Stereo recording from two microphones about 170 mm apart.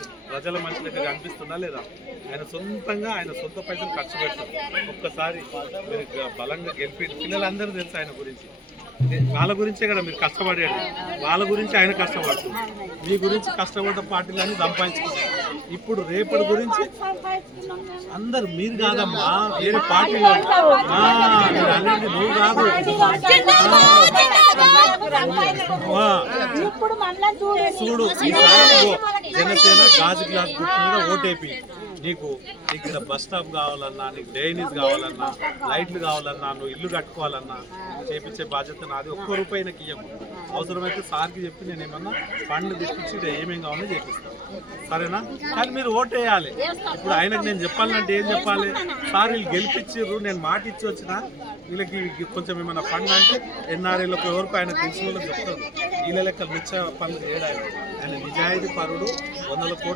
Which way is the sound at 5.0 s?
10° right (ahead or behind).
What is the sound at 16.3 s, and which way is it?
Speech, 15° right (ahead or behind).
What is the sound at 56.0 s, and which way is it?
Speech, 25° right (ahead or behind).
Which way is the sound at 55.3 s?
40° right (ahead or behind).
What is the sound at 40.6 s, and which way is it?
A man's voice, 10° right (ahead or behind).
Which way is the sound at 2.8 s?
5° right (ahead or behind).